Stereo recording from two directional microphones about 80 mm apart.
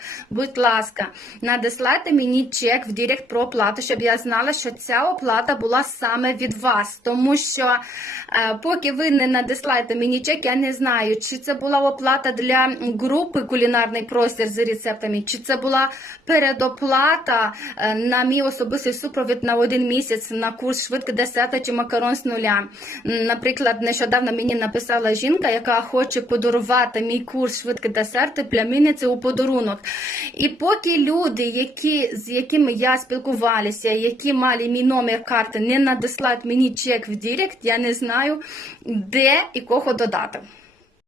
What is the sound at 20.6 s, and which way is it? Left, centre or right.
Speech, right.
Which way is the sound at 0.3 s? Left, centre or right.
Right.